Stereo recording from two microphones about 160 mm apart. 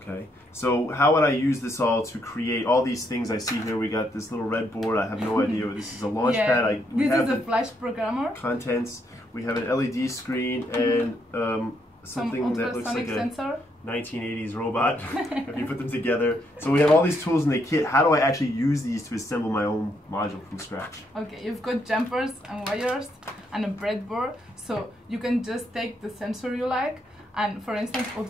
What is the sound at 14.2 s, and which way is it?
Speech, 10° left (ahead or behind).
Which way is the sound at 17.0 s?
15° left (ahead or behind).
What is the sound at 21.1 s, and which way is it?
Speech, centre (ahead or behind).